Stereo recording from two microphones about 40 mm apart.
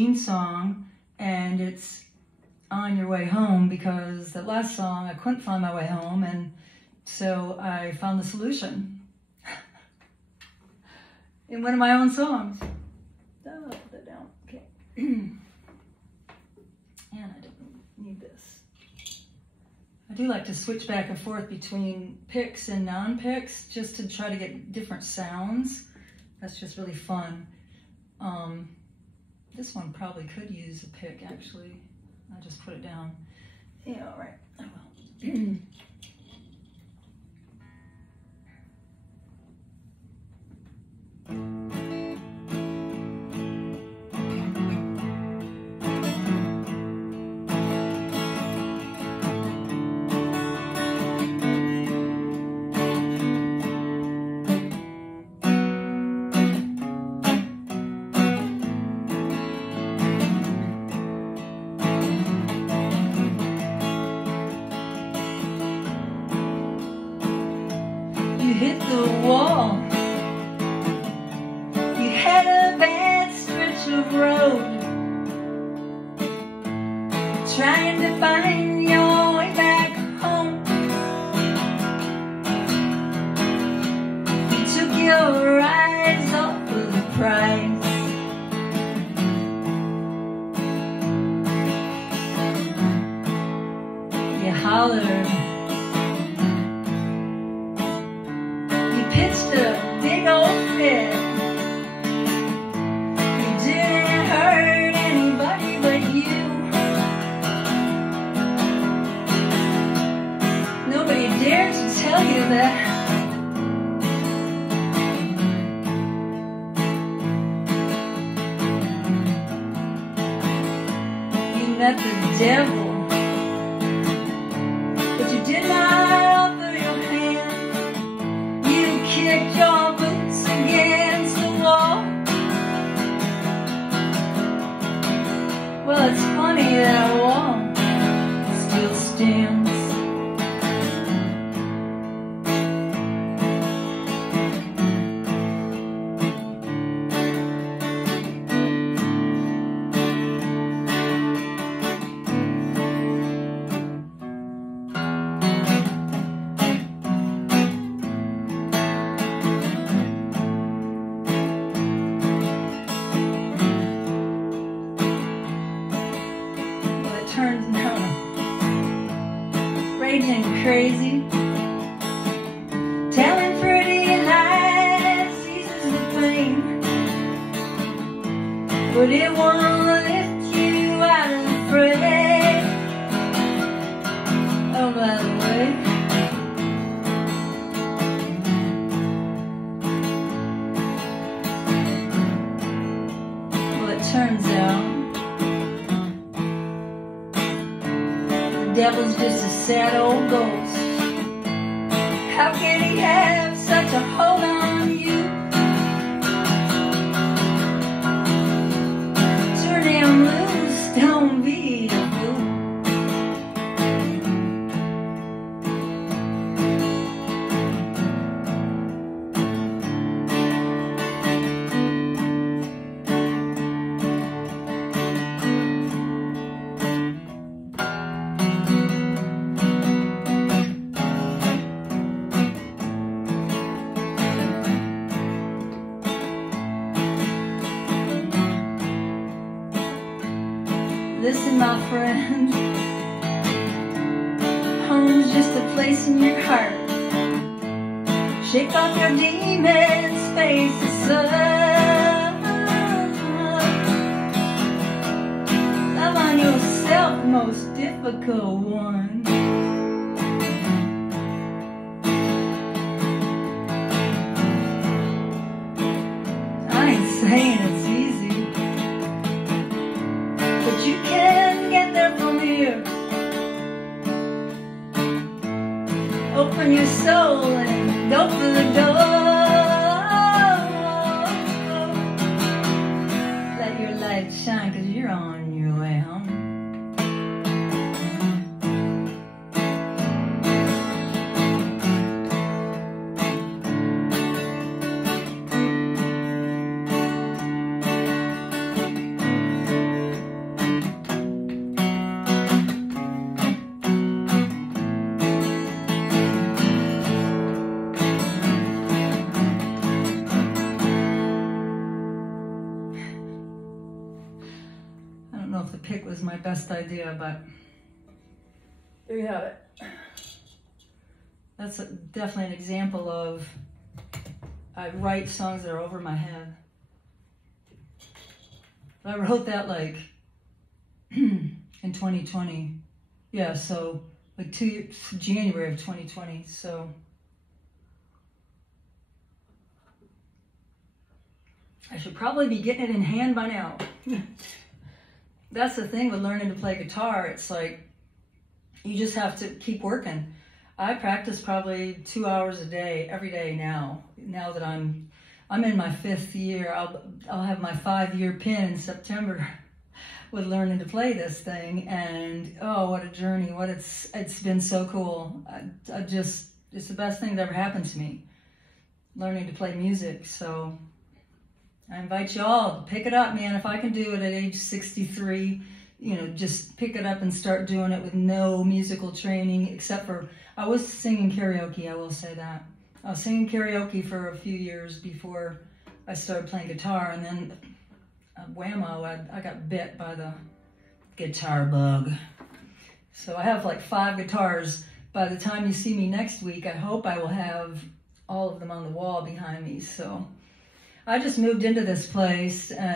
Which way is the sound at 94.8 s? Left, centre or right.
Right.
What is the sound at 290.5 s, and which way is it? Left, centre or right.
Music, right.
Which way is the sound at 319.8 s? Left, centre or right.
Right.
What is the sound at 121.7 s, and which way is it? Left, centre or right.
Music, right.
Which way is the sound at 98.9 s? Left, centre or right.
Right.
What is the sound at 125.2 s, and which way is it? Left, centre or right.
Music, right.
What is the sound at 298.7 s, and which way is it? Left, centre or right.
Music, right.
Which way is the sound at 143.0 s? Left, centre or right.
Left.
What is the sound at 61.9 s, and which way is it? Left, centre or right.
Music, right.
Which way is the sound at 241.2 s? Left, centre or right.
Right.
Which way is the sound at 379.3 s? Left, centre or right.
Right.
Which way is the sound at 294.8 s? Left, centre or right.
Right.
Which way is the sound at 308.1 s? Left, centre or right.
Right.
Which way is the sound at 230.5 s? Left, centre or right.
Right.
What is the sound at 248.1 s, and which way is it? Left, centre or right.
Music, right.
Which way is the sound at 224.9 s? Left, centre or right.
Right.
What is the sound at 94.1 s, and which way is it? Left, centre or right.
Music, right.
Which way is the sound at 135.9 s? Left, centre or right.
Right.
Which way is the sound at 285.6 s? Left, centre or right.
Right.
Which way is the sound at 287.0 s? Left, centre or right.
Right.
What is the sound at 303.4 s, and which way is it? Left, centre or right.
Music, right.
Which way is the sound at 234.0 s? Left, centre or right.
Right.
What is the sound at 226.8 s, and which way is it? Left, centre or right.
Music, right.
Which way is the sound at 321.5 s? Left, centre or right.
Right.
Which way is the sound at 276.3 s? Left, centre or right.
Right.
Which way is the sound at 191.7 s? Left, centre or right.
Right.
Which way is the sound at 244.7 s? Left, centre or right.
Right.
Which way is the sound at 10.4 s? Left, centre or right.
Right.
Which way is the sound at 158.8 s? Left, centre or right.
Right.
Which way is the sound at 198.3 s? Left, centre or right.
Right.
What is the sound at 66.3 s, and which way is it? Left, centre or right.
Music, right.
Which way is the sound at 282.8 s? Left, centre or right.
Right.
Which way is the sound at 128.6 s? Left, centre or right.
Right.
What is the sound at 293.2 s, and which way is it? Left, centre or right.
Music, right.